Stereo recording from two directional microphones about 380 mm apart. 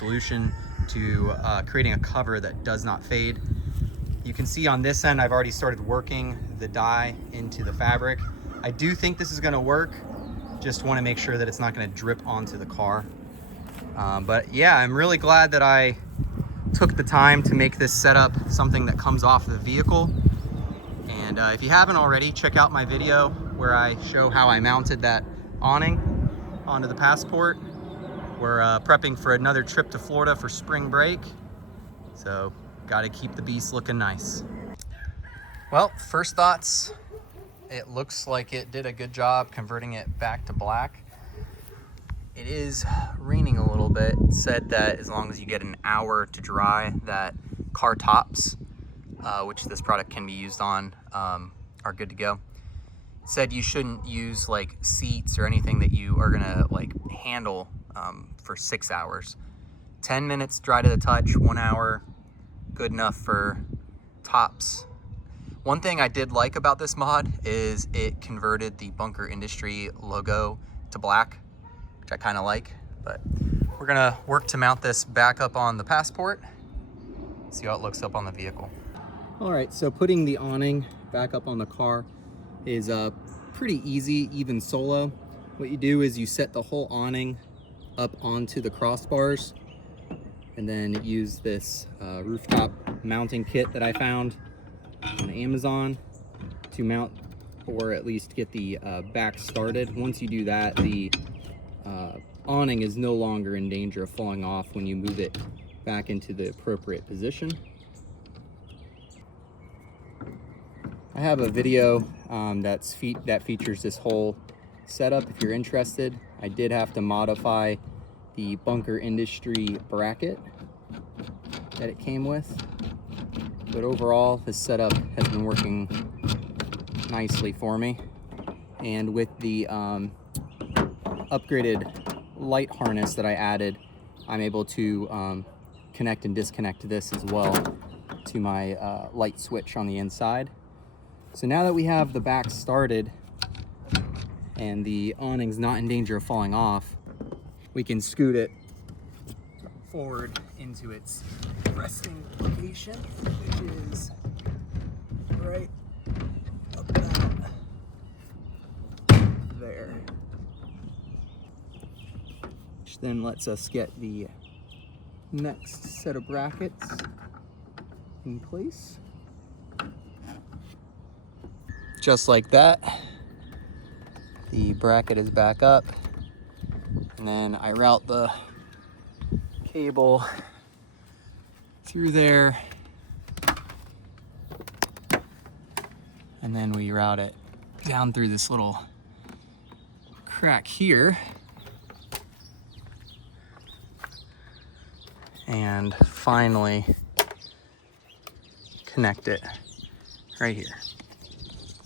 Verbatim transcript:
solution to uh, creating a cover that does not fade. You can see on this end, I've already started working the dye into the fabric. I do think this is gonna work. Just wanna make sure that it's not gonna drip onto the car. Um, but yeah, I'm really glad that I took the time to make this setup something that comes off the vehicle. And uh, if you haven't already, check out my video where I show how I mounted that awning onto the Passport. We're uh, prepping for another trip to Florida for spring break. So got to keep the beast looking nice. Well, first thoughts, it looks like it did a good job converting it back to black. It is raining a little bit. It said that as long as you get an hour to dry, that car tops, uh, which this product can be used on, um, are good to go. It said you shouldn't use like seats or anything that you are gonna like handle um, for six hours. ten minutes dry to the touch, one hour, good enough for tops. One thing I did like about this mod is it converted the Bunker Industry logo to black, which I kind of like. But we're gonna work to mount this back up on the Passport, see how it looks up on the vehicle. All right, so putting the awning back up on the car is uh, pretty easy, even solo. What you do is you set the whole awning up onto the crossbars and then use this uh, rooftop mounting kit that I found on Amazon to mount, or at least get the uh, back started. Once you do that, the uh, awning is no longer in danger of falling off when you move it back into the appropriate position. I have a video um, that's fe that features this whole setup if you're interested. I did have to modify the Bunker Industry bracket that it came with, but overall this setup has been working nicely for me. And with the um, upgraded light harness that I added, I'm able to um, connect and disconnect this as well to my uh, light switch on the inside. So now that we have the back started and the awning's not in danger of falling off, we can scoot it forward into its resting location, which is right about there. Which then lets us get the next set of brackets in place. Just like that, the bracket is back up, and then I route the cable through there, and then we route it down through this little crack here, and finally connect it right here.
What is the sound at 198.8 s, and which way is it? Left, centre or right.
Speech, centre.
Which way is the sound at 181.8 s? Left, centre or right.
Centre.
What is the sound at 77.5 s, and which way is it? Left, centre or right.
Speech, centre.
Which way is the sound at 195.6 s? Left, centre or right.
Centre.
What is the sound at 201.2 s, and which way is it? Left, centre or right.
Horse, centre.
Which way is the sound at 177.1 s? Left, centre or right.
Centre.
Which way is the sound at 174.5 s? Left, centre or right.
Centre.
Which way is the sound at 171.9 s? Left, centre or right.
Centre.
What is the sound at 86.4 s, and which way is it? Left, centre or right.
Speech, left.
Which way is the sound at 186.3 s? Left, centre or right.
Centre.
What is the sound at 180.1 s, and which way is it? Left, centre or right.
A man's voice, centre.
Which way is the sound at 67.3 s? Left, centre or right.
Centre.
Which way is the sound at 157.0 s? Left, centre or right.
Right.